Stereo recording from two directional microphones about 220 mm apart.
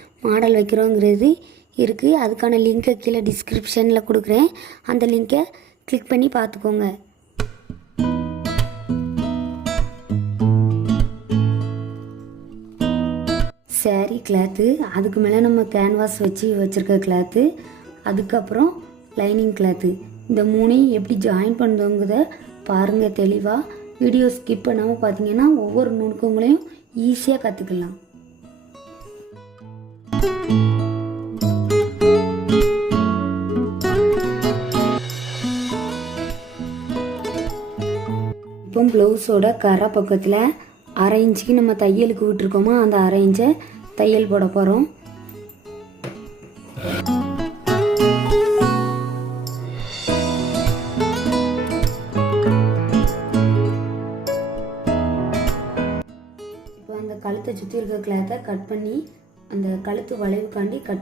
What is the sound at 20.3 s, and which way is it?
A woman's voice, 50° right (ahead or behind).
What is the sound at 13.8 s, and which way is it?
A woman's voice, 50° right (ahead or behind).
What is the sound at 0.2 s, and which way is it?
Speech, 45° right (ahead or behind).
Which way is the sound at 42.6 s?
30° right (ahead or behind).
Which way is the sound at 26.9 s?
55° right (ahead or behind).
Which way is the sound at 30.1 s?
Centre (ahead or behind).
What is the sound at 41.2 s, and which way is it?
A woman's voice, 40° right (ahead or behind).